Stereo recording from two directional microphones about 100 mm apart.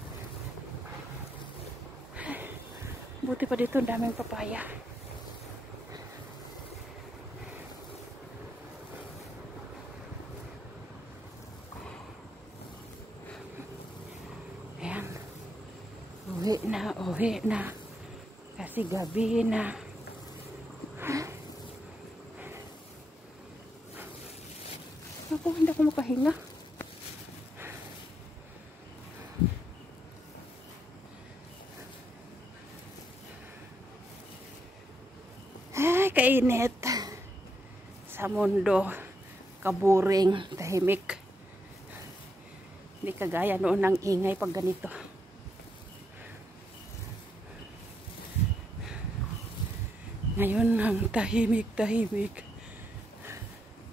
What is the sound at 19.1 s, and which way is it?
Speech, 10° right (ahead or behind).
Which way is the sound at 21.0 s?
30° right (ahead or behind).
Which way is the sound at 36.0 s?
20° right (ahead or behind).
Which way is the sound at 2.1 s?
15° right (ahead or behind).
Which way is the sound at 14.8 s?
15° right (ahead or behind).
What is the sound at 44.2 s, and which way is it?
A woman's voice, 20° right (ahead or behind).